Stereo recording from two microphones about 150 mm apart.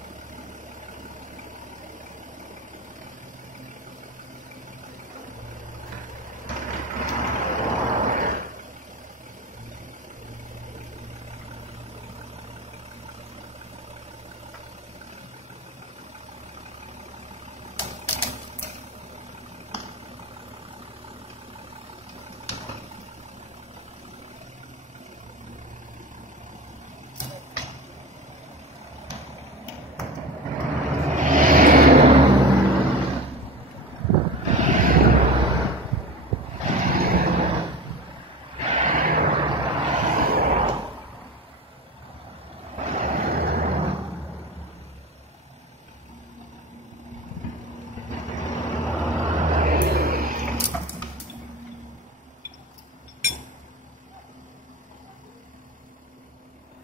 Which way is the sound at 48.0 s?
55° right (ahead or behind).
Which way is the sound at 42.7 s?
55° right (ahead or behind).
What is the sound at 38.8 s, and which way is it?
Vehicle, 70° right (ahead or behind).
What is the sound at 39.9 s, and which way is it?
Vehicle, 85° right.